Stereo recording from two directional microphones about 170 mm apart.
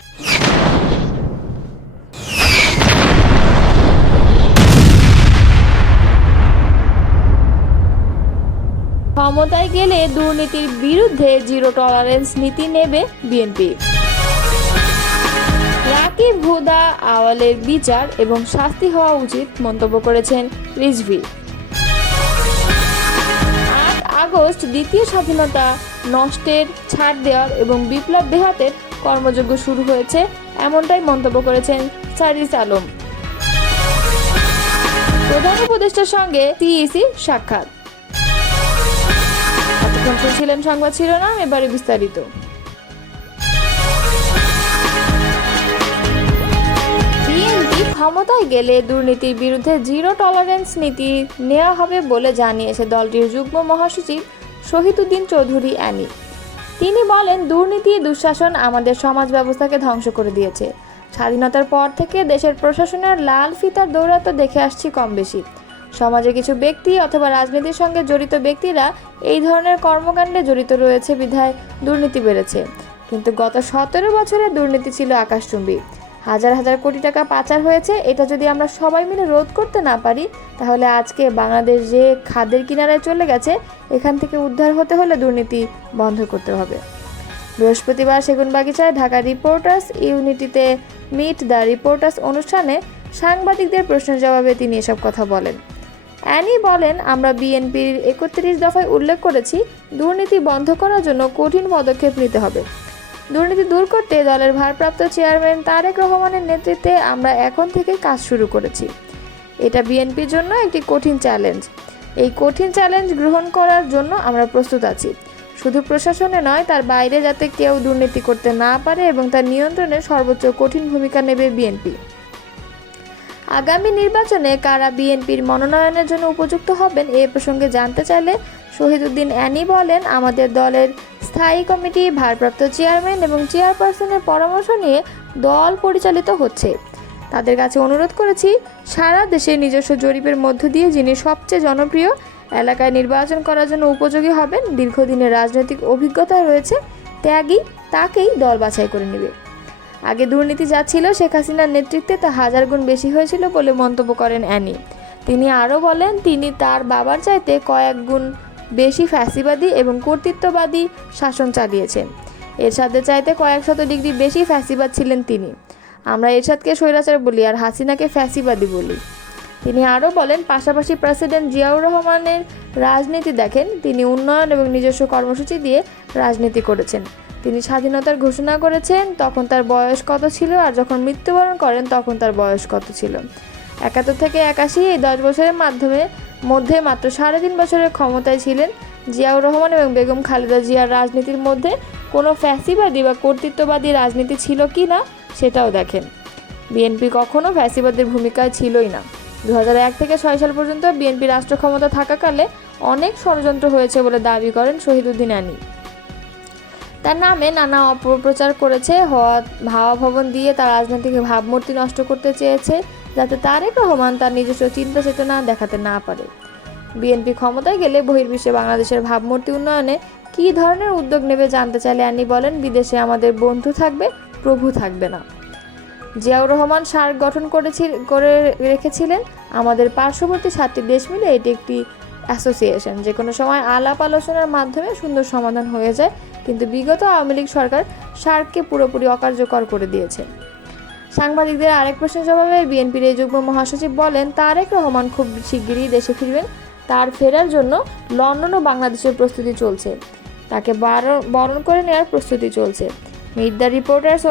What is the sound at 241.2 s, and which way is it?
A woman's voice, 40° left (ahead or behind).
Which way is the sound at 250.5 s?
40° left (ahead or behind).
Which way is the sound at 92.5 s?
45° left (ahead or behind).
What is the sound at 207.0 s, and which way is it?
A woman's voice, 50° left (ahead or behind).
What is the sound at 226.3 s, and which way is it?
A woman's voice, 40° left (ahead or behind).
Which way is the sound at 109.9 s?
45° left (ahead or behind).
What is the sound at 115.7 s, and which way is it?
A woman's voice, 45° left (ahead or behind).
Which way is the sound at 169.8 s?
45° left (ahead or behind).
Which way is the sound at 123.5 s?
50° left (ahead or behind).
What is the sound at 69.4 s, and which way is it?
A woman's voice, 40° left (ahead or behind).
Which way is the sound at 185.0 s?
45° left (ahead or behind).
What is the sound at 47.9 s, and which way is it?
A woman's voice, 40° left (ahead or behind).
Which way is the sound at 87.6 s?
40° left (ahead or behind).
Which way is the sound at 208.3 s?
40° left (ahead or behind).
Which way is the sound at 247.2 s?
35° left (ahead or behind).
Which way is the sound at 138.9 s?
55° left (ahead or behind).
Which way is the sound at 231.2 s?
40° left (ahead or behind).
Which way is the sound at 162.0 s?
50° left (ahead or behind).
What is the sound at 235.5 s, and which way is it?
A woman's voice, 45° left (ahead or behind).